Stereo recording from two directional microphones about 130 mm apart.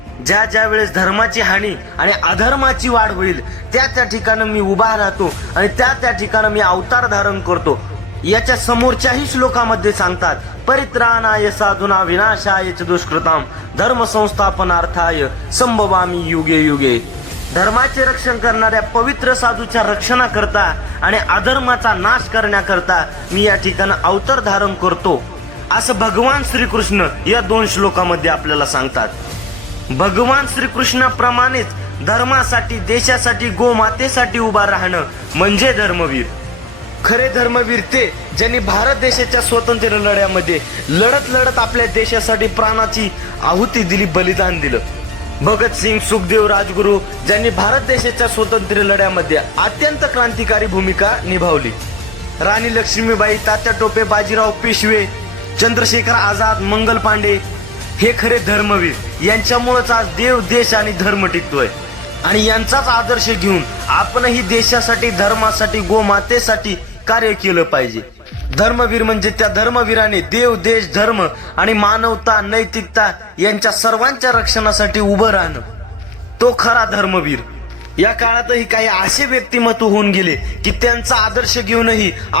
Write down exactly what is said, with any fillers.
ज्या ज्या वेळेस धर्माची हानी आणि अधर्माची वाढ होईल त्या त्या ठिकाणी मी उभा राहतो आणि त्या त्या ठिकाणी मी अवतार धारण करतो. याच्या समोरच्याही श्लोकामध्ये सांगतात, परित्राणाय साधूना विनाशाय च दुष्कृताम धर्म संस्थापनार्थाय संभवामी युगे युगे. धर्माचे रक्षण करणाऱ्या पवित्र साधूच्या रक्षणाकरता आणि अधर्माचा नाश करण्याकरता मी या ठिकाणी अवतार धारण करतो, असं भगवान श्रीकृष्ण या दोन श्लोकामध्ये आपल्याला सांगतात. भगवान श्रीकृष्णाप्रमाणेच धर्मासाठी, देशासाठी, गोमातेसाठी उभा राहणं म्हणजे धर्मवीर. खरे धर्मवीर ते ज्यांनी भारत देशाच्या स्वातंत्र्य लढ्यामध्ये लढत लढत आपल्या देशासाठी प्राणाची आहुती दिली, बलिदान दिलं. भगतसिंग, सुखदेव, राजगुरू ज्यांनी भारत देशाच्या स्वातंत्र्य लढ्यामध्ये अत्यंत क्रांतिकारी भूमिका निभावली. राणी लक्ष्मीबाई, तात्या टोपे, बाजीराव पेशवे, चंद्रशेखर आझाद, मंगल पांडे हे खरे धर्मवीर. यांच्यामुळेच आज देव, देश आणि धर्म टिकतोय. आणि यांचाच आदर्श घेऊन आपणही देशासाठी, धर्मासाठी, गोमातेसाठी कार्य केलं पाहिजे. धर्मवीर म्हणजे त्या धर्मवीराने देव, देश, धर्म आणि मानवता, नैतिकता यांच्या सर्वांच्या रक्षणासाठी उभं राहणं, तो खरा धर्मवीर. या काळातही काही असे व्यक्तिमत्व होऊन गेले की त्यांचा आदर्श घेऊनही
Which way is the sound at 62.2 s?
30° left (ahead or behind).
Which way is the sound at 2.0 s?
35° left (ahead or behind).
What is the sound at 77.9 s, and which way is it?
Speech, 50° left (ahead or behind).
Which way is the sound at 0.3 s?
25° left (ahead or behind).